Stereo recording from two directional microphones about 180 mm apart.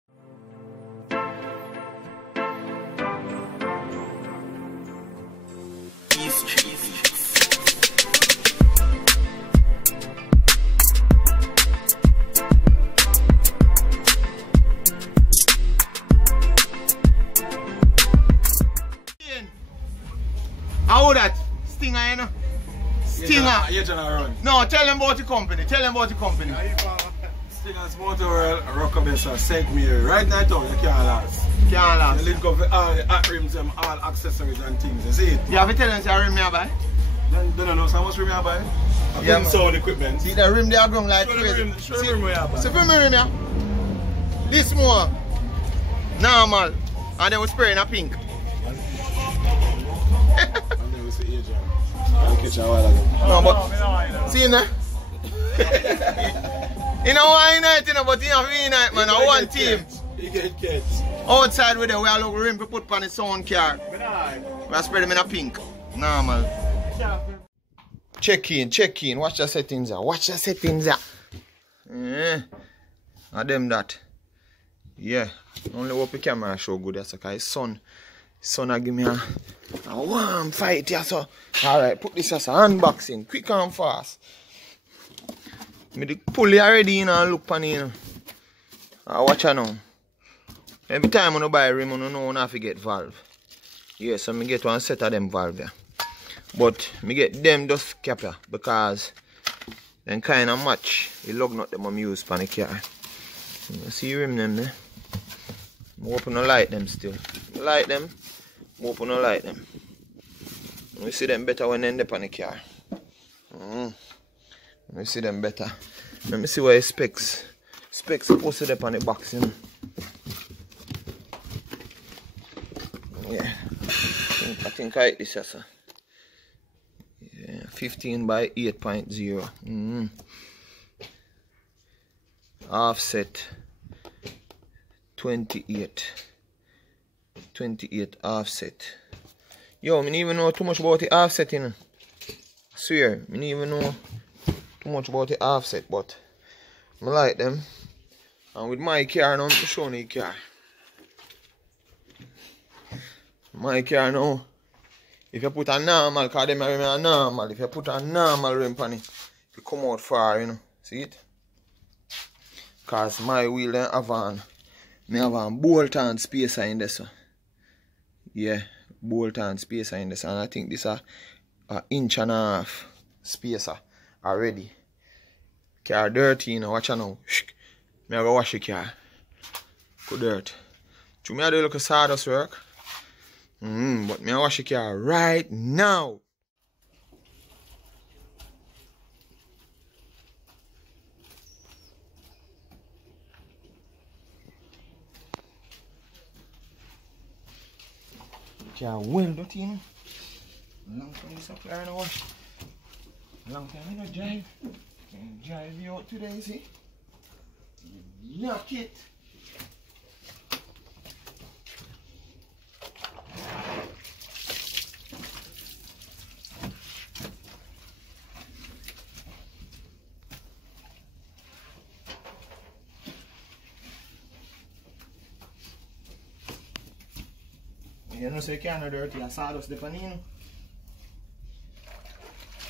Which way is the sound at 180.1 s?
5° left (ahead or behind).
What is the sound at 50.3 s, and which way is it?
A man's voice, centre (ahead or behind).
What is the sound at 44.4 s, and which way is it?
Speech, 25° left (ahead or behind).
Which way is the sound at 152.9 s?
10° right (ahead or behind).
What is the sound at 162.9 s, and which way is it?
Speech, 10° right (ahead or behind).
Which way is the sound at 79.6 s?
20° right (ahead or behind).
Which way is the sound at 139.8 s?
5° right (ahead or behind).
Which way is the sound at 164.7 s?
15° right (ahead or behind).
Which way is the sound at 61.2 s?
5° left (ahead or behind).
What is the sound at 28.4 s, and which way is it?
Speech, 10° right (ahead or behind).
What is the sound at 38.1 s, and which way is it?
Speech, 25° right (ahead or behind).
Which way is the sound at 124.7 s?
10° right (ahead or behind).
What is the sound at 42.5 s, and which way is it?
Speech, 25° left (ahead or behind).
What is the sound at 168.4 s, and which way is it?
Speech, 5° left (ahead or behind).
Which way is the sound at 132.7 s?
10° right (ahead or behind).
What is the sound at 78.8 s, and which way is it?
Speech, 15° right (ahead or behind).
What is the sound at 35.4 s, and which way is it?
Speech, 10° left (ahead or behind).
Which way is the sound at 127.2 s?
5° right (ahead or behind).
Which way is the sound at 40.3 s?
25° left (ahead or behind).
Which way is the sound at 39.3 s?
10° left (ahead or behind).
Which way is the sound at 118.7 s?
15° right (ahead or behind).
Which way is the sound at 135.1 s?
5° right (ahead or behind).